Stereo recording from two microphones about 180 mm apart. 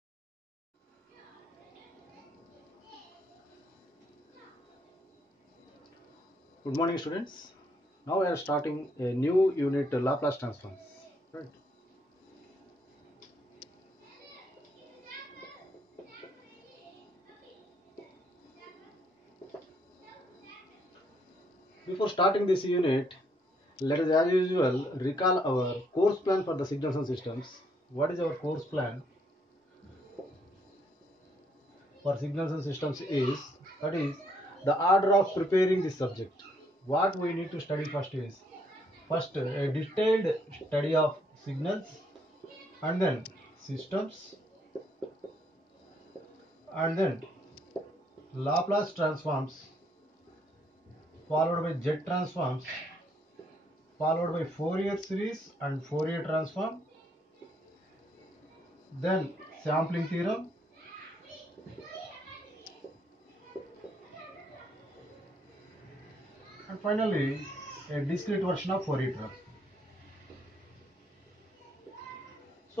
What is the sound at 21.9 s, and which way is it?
Speech, 30° left (ahead or behind).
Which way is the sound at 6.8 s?
25° left (ahead or behind).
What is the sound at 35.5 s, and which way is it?
Speech, 20° left (ahead or behind).